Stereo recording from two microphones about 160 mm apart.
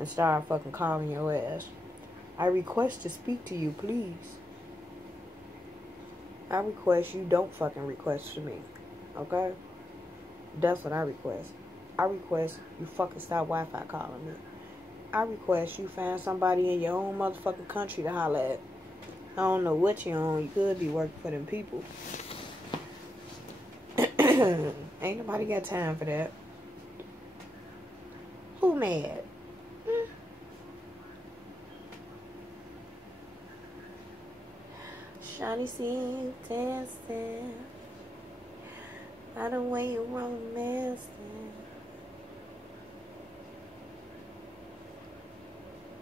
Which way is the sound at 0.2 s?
15° right (ahead or behind).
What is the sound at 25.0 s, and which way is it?
Speech, 10° right (ahead or behind).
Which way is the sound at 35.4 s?
10° right (ahead or behind).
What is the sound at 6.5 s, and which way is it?
A woman's voice, 15° right (ahead or behind).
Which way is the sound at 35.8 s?
25° right (ahead or behind).